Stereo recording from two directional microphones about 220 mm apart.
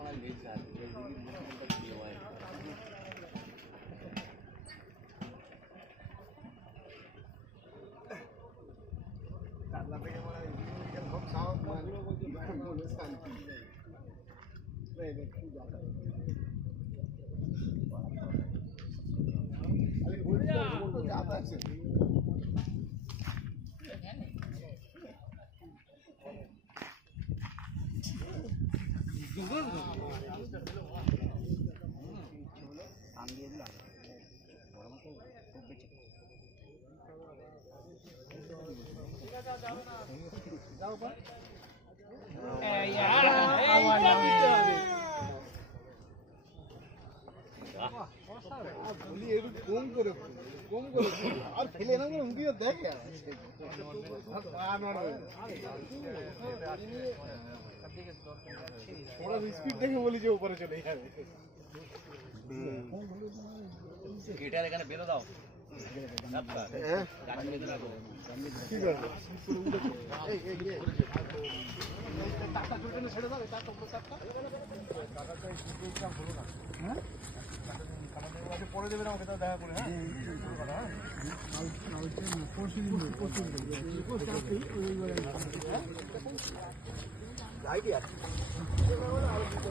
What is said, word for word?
जाता है और खेले ना उनकी तो देख यार थोड़ा स्पीड देखे बोली जो ऊपर चले यार गिटार এখানে বেলো দাও सबका গান বেঁধে রাখো ঠিক আছে এই এই এই টাকা চুলটা ছেড়ে দাও এটা তো টাকা টাকাটা একটু কম বলো না হ্যাঁ টাকা পরে দেবেন আমাকে তো দেখা করে হ্যাঁ কথা হ্যাঁ আউটে পরশু পরশু পোস্ট আছে ওই বলে আইডিয়া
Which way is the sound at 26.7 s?
10° right (ahead or behind).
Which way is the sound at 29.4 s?
50° left (ahead or behind).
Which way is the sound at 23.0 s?
10° right (ahead or behind).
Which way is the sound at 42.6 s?
20° left (ahead or behind).